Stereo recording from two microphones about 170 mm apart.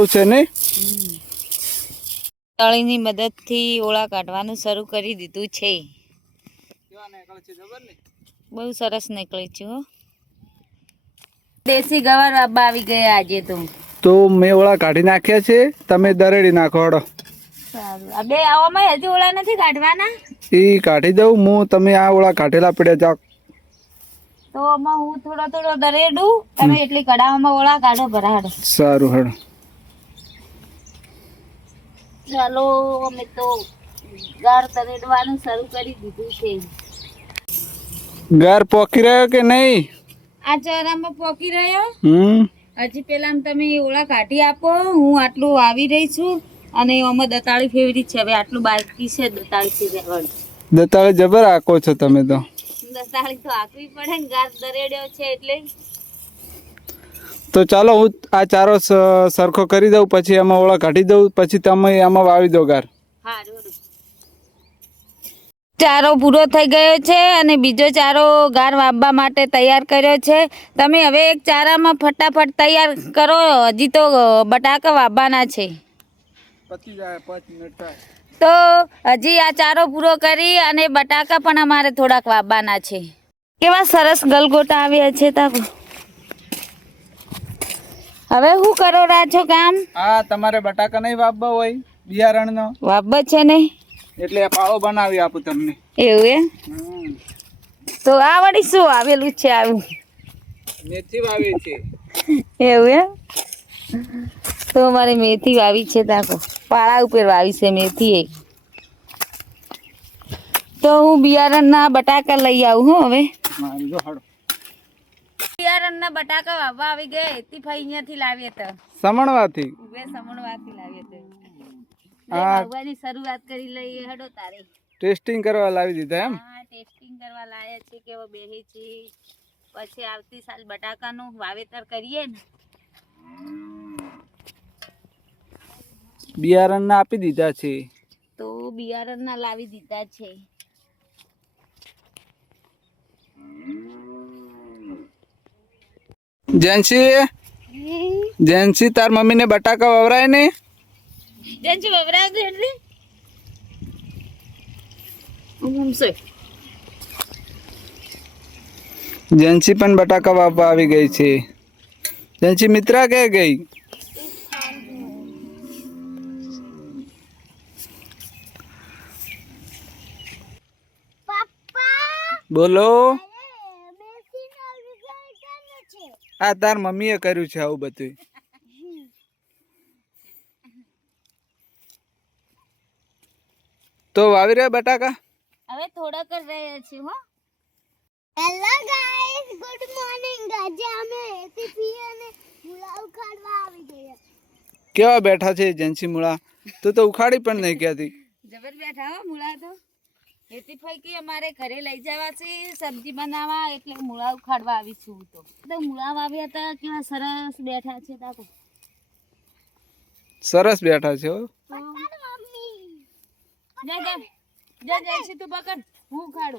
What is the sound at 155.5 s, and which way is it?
Speech, 55° right (ahead or behind).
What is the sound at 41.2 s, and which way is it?
Speech, 25° right (ahead or behind).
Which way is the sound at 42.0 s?
Centre (ahead or behind).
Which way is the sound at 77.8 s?
15° left (ahead or behind).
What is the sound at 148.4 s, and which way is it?
Speech, 10° right (ahead or behind).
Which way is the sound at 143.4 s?
45° left (ahead or behind).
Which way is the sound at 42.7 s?
70° right (ahead or behind).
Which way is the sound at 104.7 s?
15° right (ahead or behind).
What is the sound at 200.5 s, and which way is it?
Speech, 5° right (ahead or behind).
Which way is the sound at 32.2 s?
5° right (ahead or behind).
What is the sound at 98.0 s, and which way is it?
Speech, 10° right (ahead or behind).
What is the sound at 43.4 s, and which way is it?
A woman's voice, 65° right (ahead or behind).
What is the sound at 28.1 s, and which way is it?
Speech, 40° right (ahead or behind).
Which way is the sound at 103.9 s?
15° right (ahead or behind).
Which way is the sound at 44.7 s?
20° right (ahead or behind).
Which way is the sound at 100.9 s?
65° right (ahead or behind).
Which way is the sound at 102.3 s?
10° right (ahead or behind).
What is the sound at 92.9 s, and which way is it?
Speech, 15° right (ahead or behind).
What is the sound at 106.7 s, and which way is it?
Speech, 15° right (ahead or behind).